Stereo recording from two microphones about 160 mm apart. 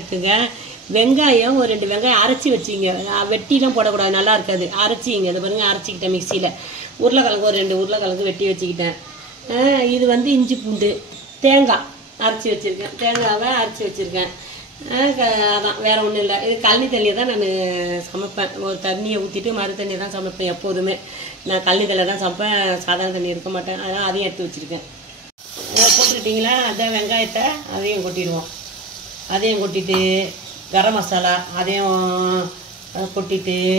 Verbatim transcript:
இருக்குங்க. வெங்காயம் ஒரு ரெண்டு வெங்காயம் அரைச்சி வச்சிங்க, வெட்டிலாம் போடக்கூடாது, நல்லா இருக்காது. அரைச்சிங்க, அதை பாருங்க அரைச்சிக்கிட்டேன் மிக்சியில். உருளைக்கிழங்கு ஒரு ரெண்டு உருளைக்கிழங்கு வெட்டி வச்சுக்கிட்டேன். இது வந்து இஞ்சி பூண்டு, தேங்காய் அரைச்சி வச்சுருக்கேன், தேங்காவை அரைச்சி வச்சுருக்கேன். அதான் வேறு ஒன்றும் இல்லை. இது கழனி தண்ணியை தான் நான் சமைப்பேன். ஒரு தண்ணியை ஊற்றிட்டு மறு தண்ணியை தான் சமைப்பேன் எப்போதுமே. நான் கழனி தண்ணியை தான் சமைப்பேன், சாதாரண தண்ணி இருக்க மாட்டேன். அதனால் அதையும் எடுத்து வச்சுருக்கேன். போட்டுக்கிட்டிங்களா? அதான் வெங்காயத்தை அதையும் கொட்டிடுவோம். அதையும் கொட்டிட்டு கரம் மசாலா அதையும் கொட்டிட்டு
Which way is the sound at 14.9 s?
55° right (ahead or behind).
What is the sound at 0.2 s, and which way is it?
A woman's voice, 40° right (ahead or behind).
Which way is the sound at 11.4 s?
45° right (ahead or behind).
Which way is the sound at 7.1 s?
50° right (ahead or behind).